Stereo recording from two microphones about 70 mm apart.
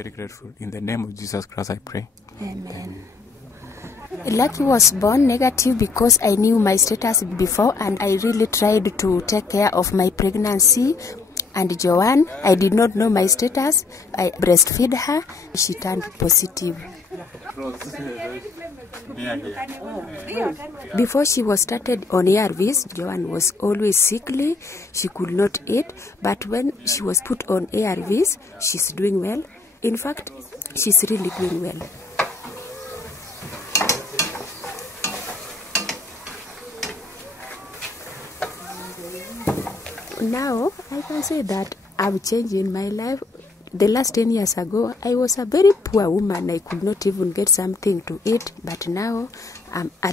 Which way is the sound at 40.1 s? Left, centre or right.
Left.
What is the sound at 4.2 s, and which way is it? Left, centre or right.
Speech, left.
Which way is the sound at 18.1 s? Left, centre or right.
Centre.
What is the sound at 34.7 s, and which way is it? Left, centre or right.
Stir, left.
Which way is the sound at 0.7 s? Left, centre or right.
Left.